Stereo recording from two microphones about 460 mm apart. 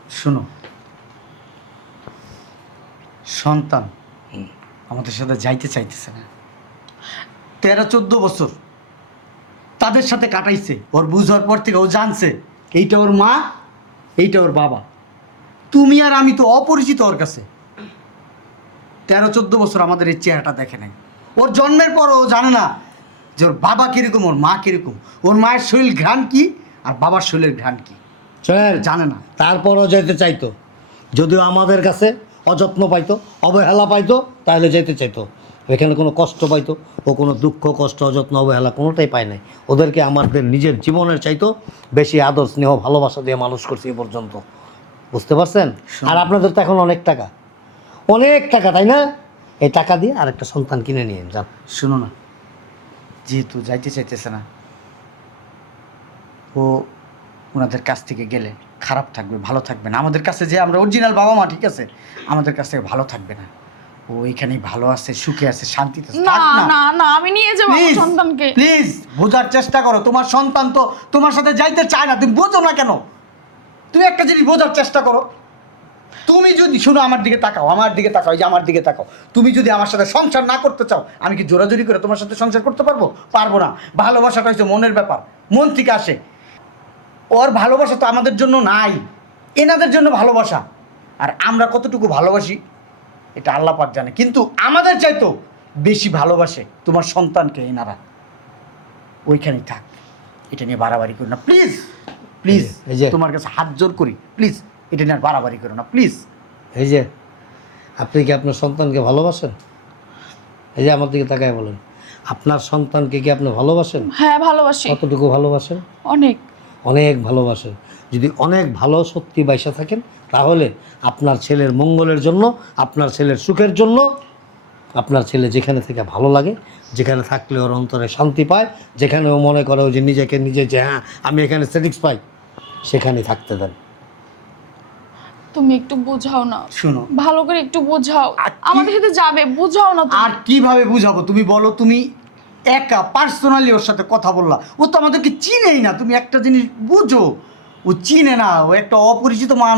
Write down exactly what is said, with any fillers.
শোনো, সন্তান আমাদের সাথে যাইতে চাইতেছে না। তেরো চোদ্দ বছর তাদের সাথে কাটাইছে, ওর বুঝার পর থেকে ও জানছে এইটা ওর মা, এইটা ওর বাবা। তুমি আর আমি তো অপরিচিত ওর কাছে। তেরো চোদ্দ বছর আমাদের এই চেহারাটা দেখে নাই। ওর জন্মের পর ও জানে না যে ওর বাবা কিরকম, ওর মা কিরকম, ওর মায়ের শরীর ঘ্রাণ কি আর বাবার শরীরের ঘ্রাণ কি জানে না। তারপরও যেতে চাইতো, যদিও আমাদের কাছে অযত্ন পাইতো, অবহেলা পাইতো, তাহলে যেতে চাইতো। এখানে কোনো কষ্ট পাইতো, ও কোনো দুঃখ কষ্ট অযত্ন অবহেলা কোনোটাই পায় নাই। ওদেরকে আমাদের নিজের জীবনের চাইতো বেশি আদর স্নেহ ভালোবাসা দিয়ে মানুষ করছি এ পর্যন্ত, বুঝতে পারছেন? আর আপনাদের তো এখন অনেক টাকা, অনেক টাকা, তাই না? এই টাকা দিয়ে আরেকটা সন্তান কিনে নিয়ে যান। শুনো না, যেহেতু যাইতে চাইতেছে না, ও ওনাদের কাছ থেকে গেলে খারাপ থাকবে, ভালো থাকবে না। আমাদের কাছে যে আমরা অরিজিনাল বাবা মা, ঠিক আছে, আমাদের কাছ থেকে ভালো থাকবে না। ও এখানেই ভালো আছে, সুখে আছে, শান্তিতে আছে। না না না, আমি নিয়ে যাব আমার সন্তানকে। প্লিজ বোঝার চেষ্টা করো, তোমার সন্তান তো তোমার সাথে যাইতে চায় না। তুমি বোঝো না কেন? তুমি একটা জিনিস বোঝার চেষ্টা করো। তুমি যদি, শুনো, আমার দিকে তাকাও, আমার দিকে তাকাও, এই যে আমার দিকে তাকাও। তুমি যদি আমার সাথে সংসার না করতে চাও, আমি কি জোরাজোরি করে তোমার সাথে সংসার করতে পারবো? পারবো না। ভালোবাসাটা হচ্ছে মনের ব্যাপার, মন থেকে আসে। ওর ভালোবাসা তো আমাদের জন্য নাই, এনাদের জন্য ভালোবাসা। আর আমরা কতটুকু ভালোবাসি এটা আল্লাহ পাক জানে, কিন্তু আমাদের চাইতো বেশি ভালোবাসে তোমার সন্তানকে এনারা। ওইখানেই থাক, এটা নিয়ে বাড়াবাড়ি করো না প্লিজ, প্লিজ। এই যে তোমার কাছে হাত জোর করি, প্লিজ এটা নিয়ে আর বাড়াবাড়ি করো না প্লিজ। এই যে আপনি কি আপনার সন্তানকে ভালোবাসেন? এই যে আমার দিকে তাকায় বলেন, আপনার সন্তানকে কি আপনি ভালোবাসেন? হ্যাঁ ভালোবাসি। কতটুকু ভালোবাসেন? অনেক, অনেক ভালোবাসেন। যদি অনেক ভালো সত্যি বাইসা থাকেন, তাহলে আপনার ছেলের মঙ্গলের জন্য, আপনার ছেলের সুখের জন্য, আপনার ছেলে যেখানে থেকে ভালো লাগে, যেখানে থাকলে ওর অন্তরে শান্তি পায়, যেখানে ও মনে করে যে নিজেকে নিজে যে হ্যাঁ আমি এখানে স্যাটিসফাই, সেখানে থাকতে দেন। তুমি একটু বোঝাও না, শুনো ভালো করে একটু বোঝাও। আমাদের সাথে যাবে, বোঝাও না। আর কিভাবে বুঝাবো তুমি বলো? তুমি একা পার্সোনালি ওর সাথে কথা বললা, ও তো আমাদেরকে চিনেই না। তুমি একটা জিনিস বুঝো, ও চিনে না, ও একটা অপরিচিত মানুষ।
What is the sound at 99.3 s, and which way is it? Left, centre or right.
Speech, right.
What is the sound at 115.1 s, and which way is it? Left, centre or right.
Speech, centre.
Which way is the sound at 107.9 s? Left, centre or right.
Left.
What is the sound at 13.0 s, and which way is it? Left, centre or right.
Speech, centre.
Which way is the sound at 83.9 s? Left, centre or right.
Right.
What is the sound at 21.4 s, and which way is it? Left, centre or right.
A man's voice, right.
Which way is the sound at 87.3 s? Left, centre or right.
Right.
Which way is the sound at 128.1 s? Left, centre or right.
Centre.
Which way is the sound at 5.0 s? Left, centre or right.
Right.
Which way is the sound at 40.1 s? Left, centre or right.
Left.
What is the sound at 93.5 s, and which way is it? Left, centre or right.
Speech, right.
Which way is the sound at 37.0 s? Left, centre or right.
Left.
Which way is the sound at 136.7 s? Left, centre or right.
Right.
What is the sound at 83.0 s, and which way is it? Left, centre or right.
Speech, right.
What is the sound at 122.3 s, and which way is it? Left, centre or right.
Speech, centre.